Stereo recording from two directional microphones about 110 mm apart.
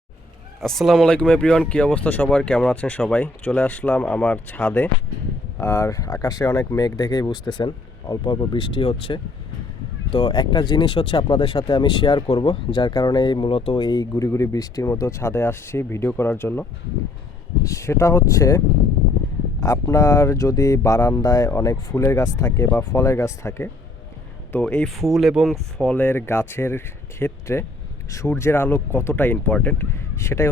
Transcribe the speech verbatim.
আসসালামু আলাইকুম এভরিওয়ান, কী অবস্থা সবার, কেমন আছেন সবাই? চলে আসলাম আমার ছাদে। আর আকাশে অনেক মেঘ দেখেই বুঝতেছেন অল্প অল্প বৃষ্টি হচ্ছে। তো একটা জিনিস হচ্ছে আপনাদের সাথে আমি শেয়ার করব, যার কারণে মূলত এই গুড়ি গুড়ি বৃষ্টির মতো ছাদে আসছি ভিডিও করার জন্য। সেটা হচ্ছে, আপনার যদি বারান্দায় অনেক ফুলের গাছ থাকে বা ফলের গাছ থাকে, তো এই ফুল এবং ফলের গাছের ক্ষেত্রে সূর্যের আলো কতটা ইম্পর্টেন্ট সেটাই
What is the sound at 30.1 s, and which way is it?
Speech, 25° left (ahead or behind).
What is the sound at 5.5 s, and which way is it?
Speech, 25° left (ahead or behind).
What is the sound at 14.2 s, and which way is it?
Speech, 25° left (ahead or behind).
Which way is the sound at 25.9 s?
20° left (ahead or behind).